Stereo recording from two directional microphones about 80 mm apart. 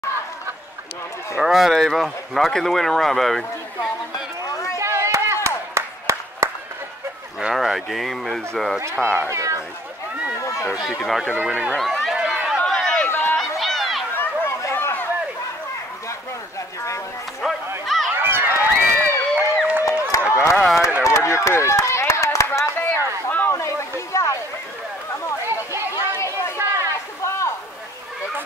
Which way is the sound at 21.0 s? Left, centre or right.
Left.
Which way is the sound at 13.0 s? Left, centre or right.
Left.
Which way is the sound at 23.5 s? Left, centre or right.
Left.